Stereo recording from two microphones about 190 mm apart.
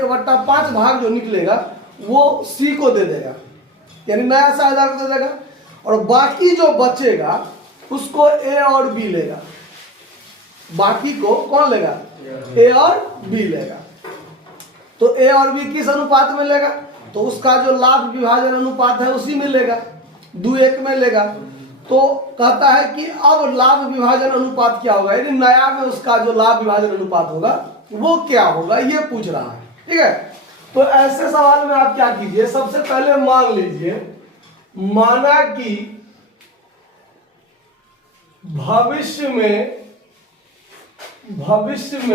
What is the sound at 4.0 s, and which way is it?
Speech, 25° right (ahead or behind).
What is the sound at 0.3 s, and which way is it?
Speech, 25° right (ahead or behind).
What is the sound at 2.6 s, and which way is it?
Speech, 20° right (ahead or behind).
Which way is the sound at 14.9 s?
25° right (ahead or behind).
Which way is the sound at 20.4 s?
25° right (ahead or behind).